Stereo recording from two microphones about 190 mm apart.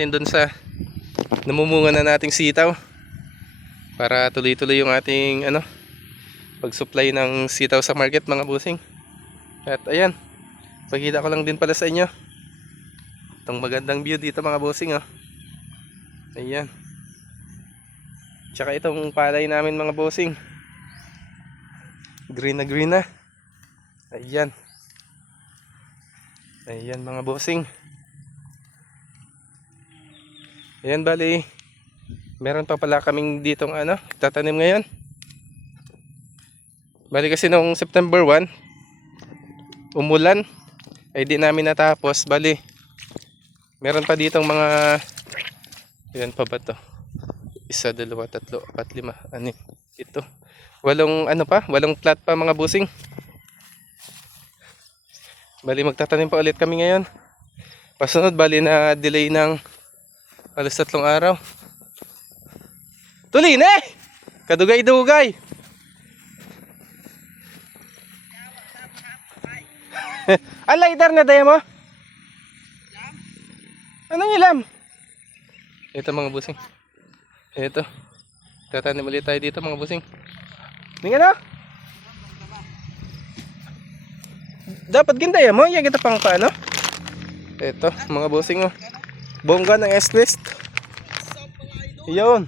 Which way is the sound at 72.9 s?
65° right (ahead or behind).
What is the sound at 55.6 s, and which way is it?
Speech, 5° right (ahead or behind).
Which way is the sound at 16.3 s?
10° left (ahead or behind).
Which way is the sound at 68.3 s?
65° right (ahead or behind).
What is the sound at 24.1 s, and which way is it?
Speech, 15° left (ahead or behind).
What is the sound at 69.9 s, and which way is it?
A man's voice, centre (ahead or behind).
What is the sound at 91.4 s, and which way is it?
Single-lens reflex camera, 30° right (ahead or behind).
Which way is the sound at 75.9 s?
Centre (ahead or behind).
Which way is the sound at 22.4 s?
15° left (ahead or behind).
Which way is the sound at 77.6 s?
10° left (ahead or behind).